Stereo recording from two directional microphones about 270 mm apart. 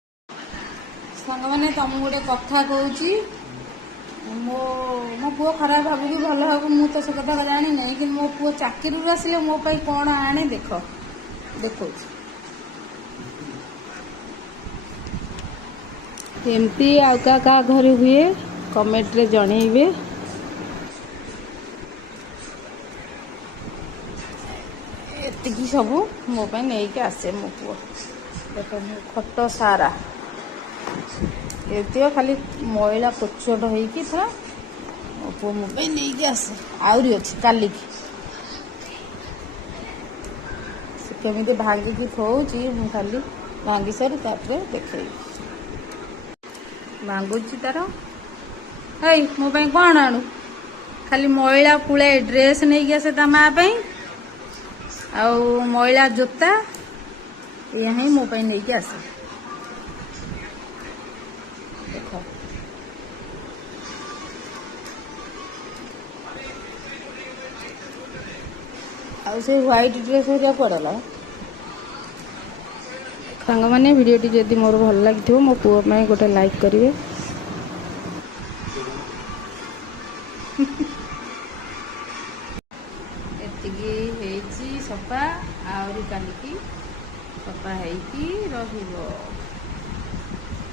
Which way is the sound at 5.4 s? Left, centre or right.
Centre.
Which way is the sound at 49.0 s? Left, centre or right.
Centre.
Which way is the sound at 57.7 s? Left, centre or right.
Centre.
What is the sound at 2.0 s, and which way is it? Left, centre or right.
Speech, centre.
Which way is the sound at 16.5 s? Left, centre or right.
Left.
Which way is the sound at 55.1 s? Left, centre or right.
Centre.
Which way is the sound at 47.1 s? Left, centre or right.
Centre.